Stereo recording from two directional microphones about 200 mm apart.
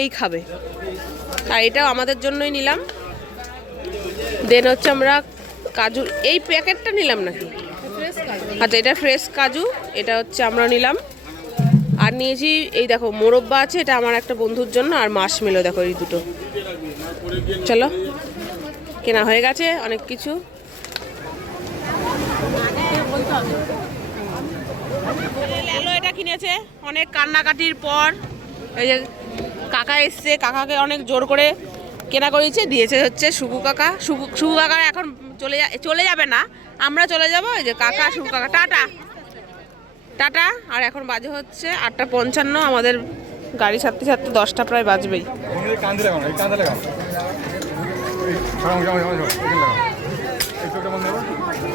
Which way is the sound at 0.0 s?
5° left (ahead or behind).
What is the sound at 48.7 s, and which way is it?
Speech, 15° right (ahead or behind).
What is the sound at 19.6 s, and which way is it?
A woman's voice, 5° right (ahead or behind).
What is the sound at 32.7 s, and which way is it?
A woman's voice, 10° left (ahead or behind).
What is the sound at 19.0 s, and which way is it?
A woman's voice, 10° left (ahead or behind).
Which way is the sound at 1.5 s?
Centre (ahead or behind).